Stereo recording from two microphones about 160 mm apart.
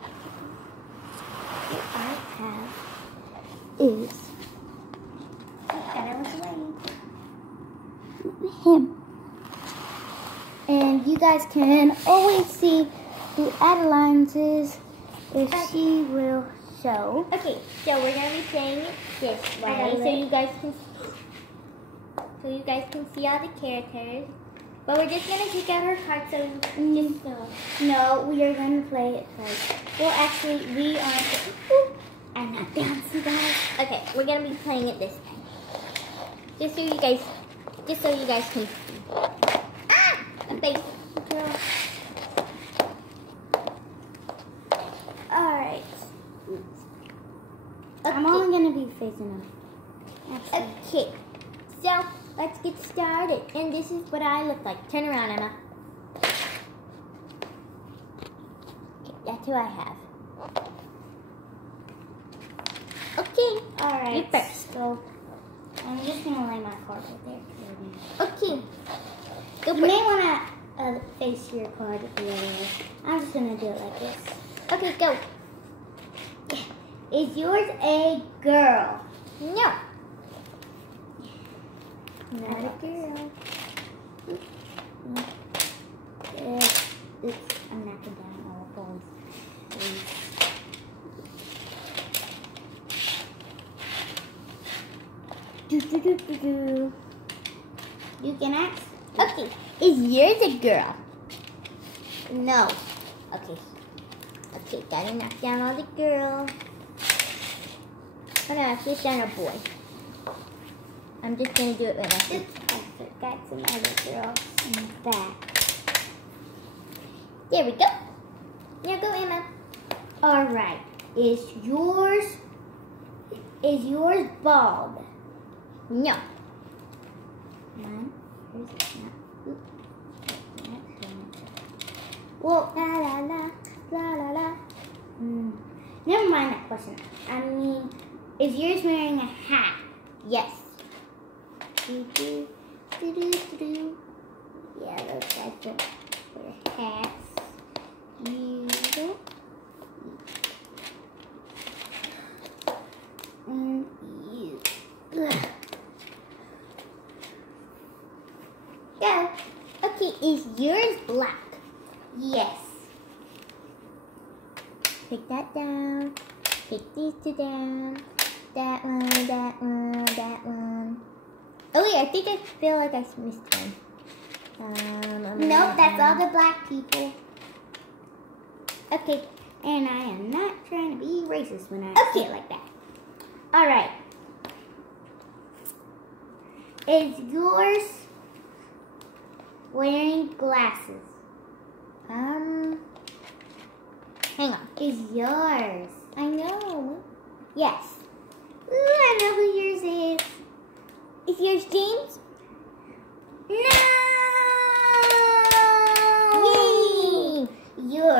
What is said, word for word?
what I have is him. And you guys can always see who Adeline's is if okay. she will show. Okay, so we're gonna be playing it this way, so you guys can so you guys can see all the characters. But we're just gonna take out her card, so just so. No, we are gonna play it first. Well, actually, we are. I'm not dancing, guys. Okay, we're gonna be playing it this time, just so you guys, just so you guys can see. Ah, my face. All right. Okay. I'm only gonna be facing them. Okay. So let's get started. And this is what I look like. Turn around, Emma. Okay, that's who I have. Okay. All right. You first. Go. I'm just gonna lay my card right there. Okay. Go you may wanna uh, face your card the other way. I'm just gonna do it like this. Okay, go. Is yours a girl? No. Not a girl. Uh, oops, I'm knocking down all the balls. Do do do do do. You can ask. Okay, is yours a girl? No. Okay. Okay, gotta knock down all the girls. Oh no, I put down a boy. I'm just gonna do it right after. I forgot some other girls in the back. There we go. Now go, Emma. All right. Is yours is yours bald? No. Mine. Where's it? No. Well, la la la la la la. Mm. Never mind that question. I mean, is yours wearing a hat? Yes. Do, do, do, do, do. Yeah, those guys don't wear hats. You don't. And you. Ugh. Go. Okay, is yours black? Yes. Pick that down. Pick these two down. That one, that one, that one. Oh wait, I think I feel like I missed one. Um, nope, that's all the black people. Okay, and I am not trying to be racist when I okay. say it like that. All right. Is yours wearing glasses? Um, hang on. Is yours? I know. Yes. Ooh, I know who yours is. Is yours James? No! Yay! Yours.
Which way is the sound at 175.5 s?
55° right (ahead or behind).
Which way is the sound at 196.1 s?
40° left (ahead or behind).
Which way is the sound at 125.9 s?
50° left (ahead or behind).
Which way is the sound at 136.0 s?
45° right (ahead or behind).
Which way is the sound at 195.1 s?
50° right (ahead or behind).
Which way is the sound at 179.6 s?
45° right (ahead or behind).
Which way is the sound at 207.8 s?
40° right (ahead or behind).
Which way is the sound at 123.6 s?
55° right (ahead or behind).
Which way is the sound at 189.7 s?
55° right (ahead or behind).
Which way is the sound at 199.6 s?
55° right (ahead or behind).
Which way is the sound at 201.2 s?
45° left (ahead or behind).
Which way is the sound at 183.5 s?
50° right (ahead or behind).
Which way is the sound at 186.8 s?
55° right (ahead or behind).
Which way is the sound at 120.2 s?
50° right (ahead or behind).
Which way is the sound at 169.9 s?
35° left (ahead or behind).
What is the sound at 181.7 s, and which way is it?
A child's voice, 55° right (ahead or behind).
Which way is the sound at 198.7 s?
45° right (ahead or behind).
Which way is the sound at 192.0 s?
40° left (ahead or behind).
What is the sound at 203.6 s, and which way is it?
Cat, 55° right (ahead or behind).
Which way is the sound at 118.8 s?
45° left (ahead or behind).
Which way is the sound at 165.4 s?
25° left (ahead or behind).